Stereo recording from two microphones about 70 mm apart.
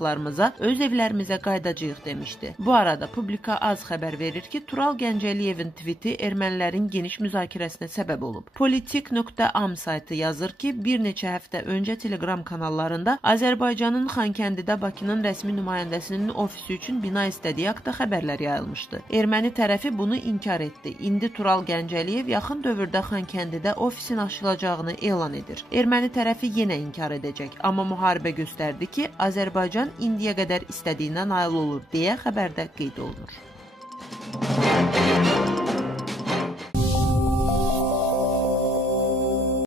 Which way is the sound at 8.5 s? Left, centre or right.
Left.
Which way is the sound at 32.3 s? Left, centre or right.
Left.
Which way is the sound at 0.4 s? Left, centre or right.
Left.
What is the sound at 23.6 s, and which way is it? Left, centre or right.
Speech, left.